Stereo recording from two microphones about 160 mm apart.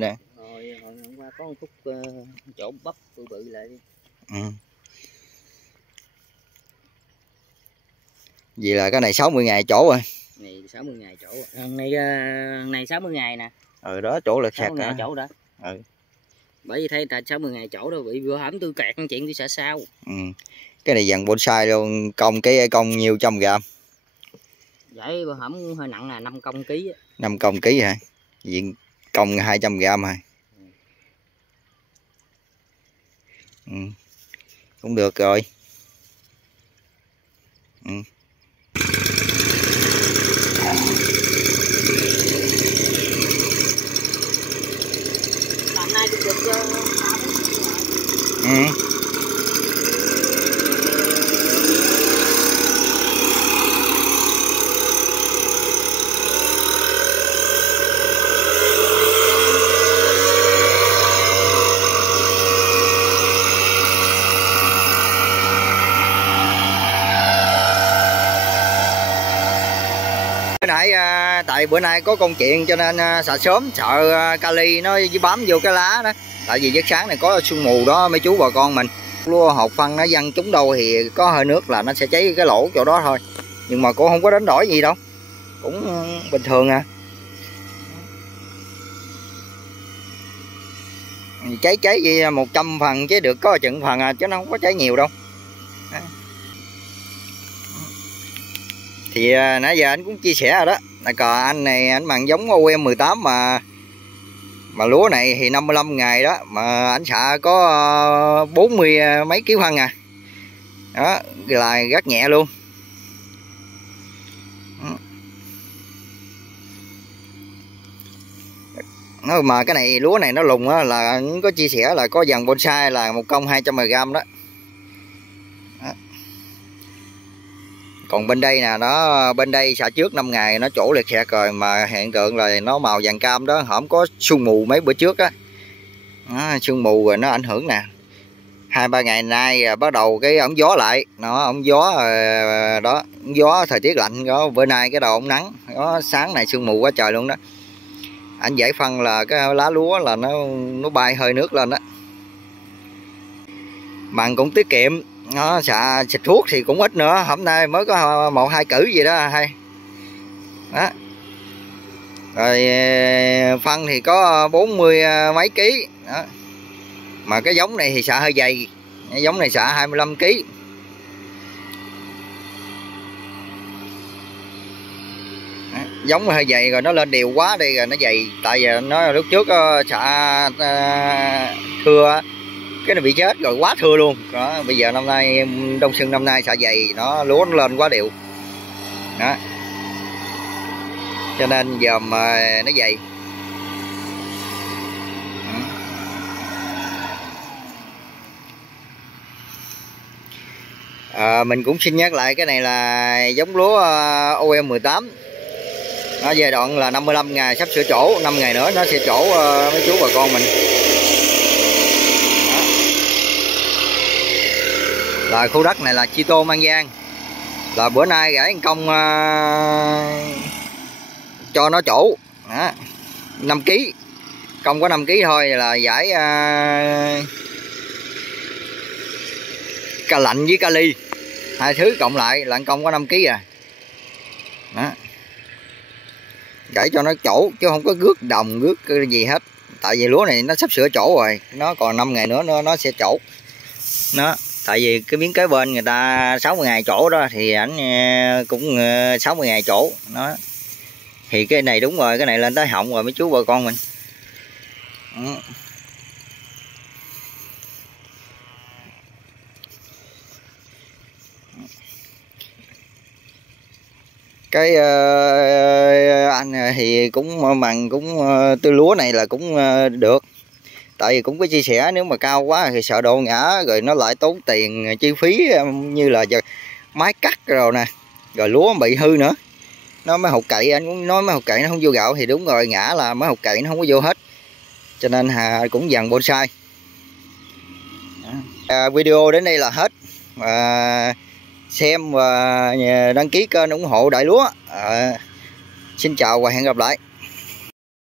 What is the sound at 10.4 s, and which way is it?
Speech, 90° left.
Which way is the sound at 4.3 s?
15° left (ahead or behind).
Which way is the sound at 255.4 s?
60° left (ahead or behind).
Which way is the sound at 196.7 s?
Centre (ahead or behind).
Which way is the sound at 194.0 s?
10° left (ahead or behind).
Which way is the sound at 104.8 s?
10° left (ahead or behind).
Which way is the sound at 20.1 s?
35° left (ahead or behind).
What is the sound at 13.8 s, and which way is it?
Speech, 40° left (ahead or behind).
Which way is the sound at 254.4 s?
90° left.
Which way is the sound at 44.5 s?
30° left (ahead or behind).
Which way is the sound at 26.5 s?
25° left (ahead or behind).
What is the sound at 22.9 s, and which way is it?
Speech, 10° left (ahead or behind).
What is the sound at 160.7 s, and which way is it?
Speech, 15° left (ahead or behind).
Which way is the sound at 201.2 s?
5° left (ahead or behind).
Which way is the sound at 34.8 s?
5° left (ahead or behind).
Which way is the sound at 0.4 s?
60° left (ahead or behind).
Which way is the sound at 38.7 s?
40° left (ahead or behind).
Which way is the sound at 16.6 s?
90° left.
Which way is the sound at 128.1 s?
10° left (ahead or behind).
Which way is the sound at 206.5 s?
5° left (ahead or behind).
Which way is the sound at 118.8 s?
15° left (ahead or behind).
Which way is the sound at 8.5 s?
20° left (ahead or behind).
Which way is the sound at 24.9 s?
30° left (ahead or behind).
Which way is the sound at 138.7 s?
Centre (ahead or behind).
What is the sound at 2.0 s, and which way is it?
Speech, 45° left (ahead or behind).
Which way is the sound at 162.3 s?
10° left (ahead or behind).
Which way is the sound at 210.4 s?
65° left (ahead or behind).